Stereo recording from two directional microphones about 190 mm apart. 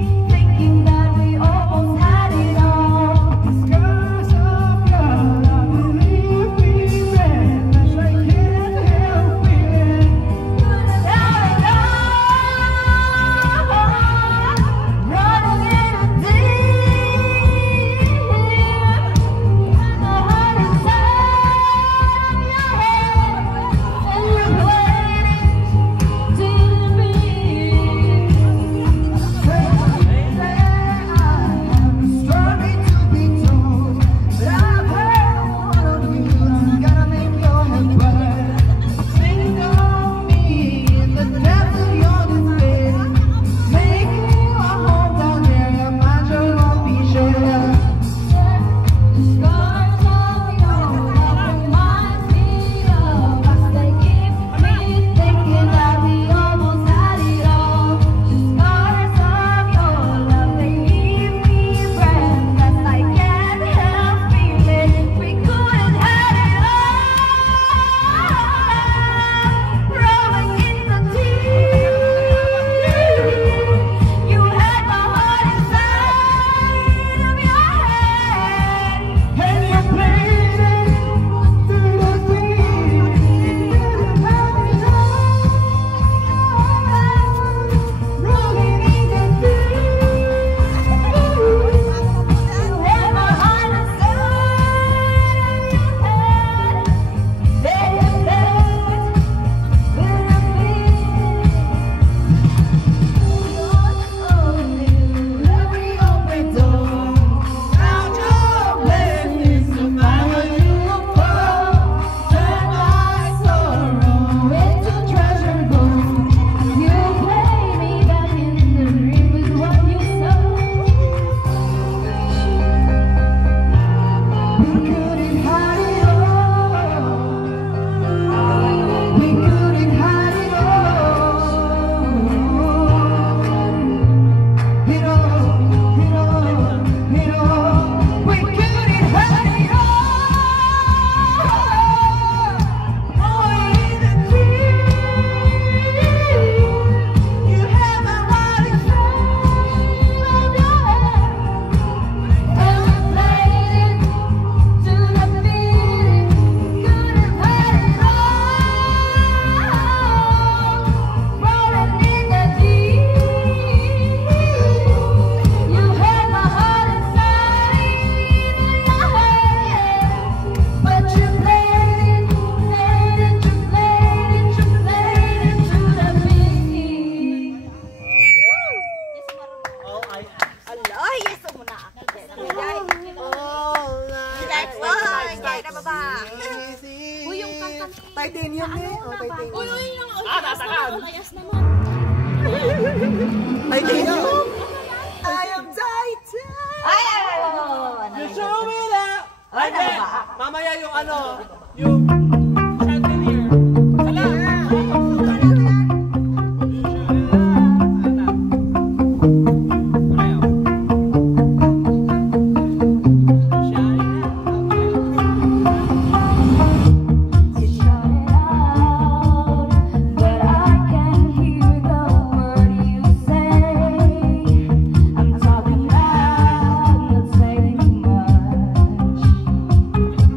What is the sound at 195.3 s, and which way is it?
Music, 10° left (ahead or behind).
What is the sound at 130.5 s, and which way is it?
Music, 25° left (ahead or behind).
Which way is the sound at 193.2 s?
25° left (ahead or behind).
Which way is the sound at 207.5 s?
30° left (ahead or behind).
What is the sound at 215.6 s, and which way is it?
Music, 30° left (ahead or behind).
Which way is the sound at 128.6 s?
25° left (ahead or behind).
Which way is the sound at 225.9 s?
20° left (ahead or behind).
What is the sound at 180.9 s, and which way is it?
Clapping, centre (ahead or behind).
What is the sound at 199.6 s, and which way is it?
A man's voice, 10° left (ahead or behind).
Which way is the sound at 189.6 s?
30° left (ahead or behind).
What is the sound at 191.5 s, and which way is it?
Music, 20° left (ahead or behind).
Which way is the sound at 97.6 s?
25° left (ahead or behind).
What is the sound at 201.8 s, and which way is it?
Music, 30° left (ahead or behind).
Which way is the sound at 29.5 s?
25° left (ahead or behind).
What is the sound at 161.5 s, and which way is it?
Music, 25° left (ahead or behind).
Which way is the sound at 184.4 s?
Centre (ahead or behind).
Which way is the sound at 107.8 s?
Centre (ahead or behind).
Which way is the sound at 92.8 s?
25° left (ahead or behind).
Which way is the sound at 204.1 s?
10° left (ahead or behind).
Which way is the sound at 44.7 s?
30° left (ahead or behind).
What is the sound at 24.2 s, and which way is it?
Music, 25° left (ahead or behind).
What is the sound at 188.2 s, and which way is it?
A man's voice, 10° left (ahead or behind).